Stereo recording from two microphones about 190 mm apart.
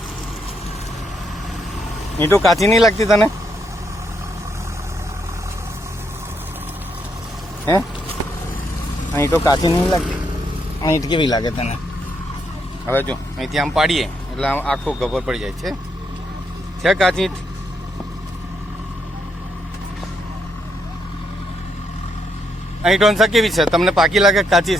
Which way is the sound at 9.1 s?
15° left (ahead or behind).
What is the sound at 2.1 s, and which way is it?
Speech, 10° left (ahead or behind).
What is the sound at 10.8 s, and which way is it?
Speech, 20° left (ahead or behind).